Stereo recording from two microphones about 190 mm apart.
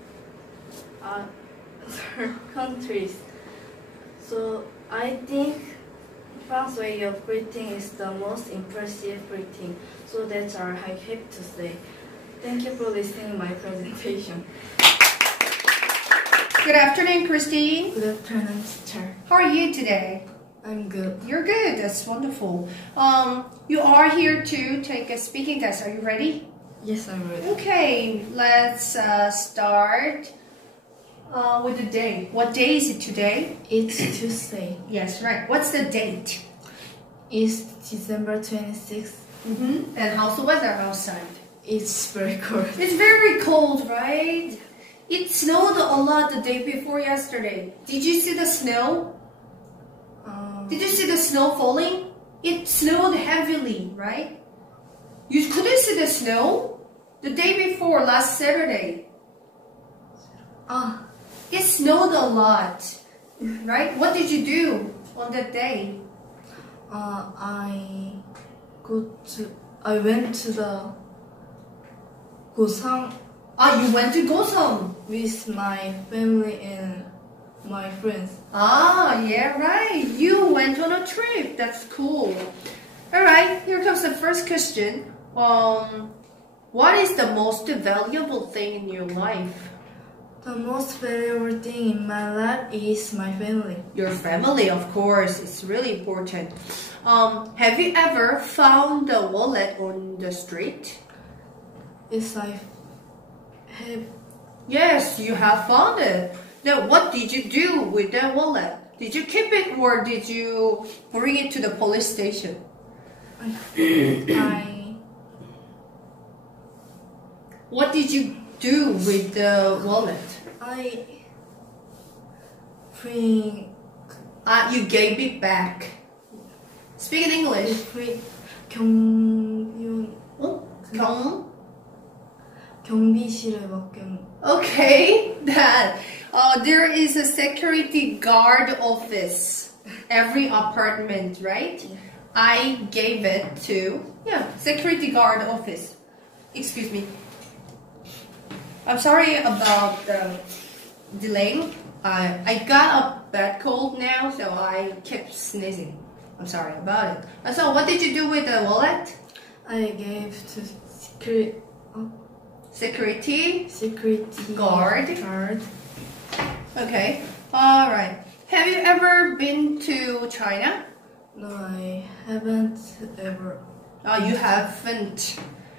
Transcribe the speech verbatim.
other countries. So I think France's way of greeting is the most impressive greeting. So that's all I have to say. Thank you for listening to my presentation. Good afternoon, Christine. Good afternoon, teacher. How are you today? I'm good. You're good. That's wonderful. Um, you are here to take a speaking test. Are you ready? Yes, I'm ready. Okay, let's uh, start uh, with the day. What day is it today? It's Tuesday. Yes, right. What's the date? It's December twenty-sixth. Mm-hmm. And how's the weather outside? It's very cold. It's very cold, right? It snowed a lot the day before yesterday. Did you see the snow? Um, Did you see the snow falling? It snowed heavily, right? You couldn't see the snow the day before, last Saturday. Ah, it snowed a lot, right? What did you do on that day? Uh, I go to. I went to the Gosang. Ah, you went to Gosang with my family and my friends. Ah, yeah, right. You went on a trip. That's cool. All right, here comes the first question. Um, what is the most valuable thing in your life? The most valuable thing in my life is my family. Your family, of course. It's really important. Um, have you ever found a wallet on the street? Yes, I have. Yes, you have found it. Now, what did you do with that wallet? Did you keep it or did you bring it to the police station? I... I what did you do with the wallet? I bring... Ah, you gave it back. Speak in English. 경... 어? 경... 경비실에 맡겨. Okay, that uh, there is a security guard office every apartment, right? Yeah. I gave it to yeah security guard office. Excuse me. I'm sorry about the delay. Uh, I got a bad cold now, so I kept sneezing. I'm sorry about it. Uh, so, what did you do with the wallet? I gave to security. Oh. Security, security guard. guard. Okay. All right. Have you ever been to China? No, I haven't ever. Oh, you haven't.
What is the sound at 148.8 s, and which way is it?
A woman's voice, 45° right (ahead or behind).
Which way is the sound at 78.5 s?
55° right (ahead or behind).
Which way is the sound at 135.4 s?
60° right (ahead or behind).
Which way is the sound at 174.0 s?
55° right (ahead or behind).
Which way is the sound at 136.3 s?
45° right (ahead or behind).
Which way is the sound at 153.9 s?
65° right (ahead or behind).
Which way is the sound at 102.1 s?
Centre (ahead or behind).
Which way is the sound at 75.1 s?
Centre (ahead or behind).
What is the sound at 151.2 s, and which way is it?
A woman's voice, 55° right (ahead or behind).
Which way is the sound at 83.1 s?
60° right (ahead or behind).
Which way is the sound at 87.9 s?
60° right (ahead or behind).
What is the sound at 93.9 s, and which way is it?
A woman's voice, 65° right (ahead or behind).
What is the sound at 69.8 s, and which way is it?
A woman's voice, centre (ahead or behind).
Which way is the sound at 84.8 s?
60° right (ahead or behind).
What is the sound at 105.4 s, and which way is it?
A woman's voice, 60° right (ahead or behind).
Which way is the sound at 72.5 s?
Centre (ahead or behind).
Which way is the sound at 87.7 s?
60° right (ahead or behind).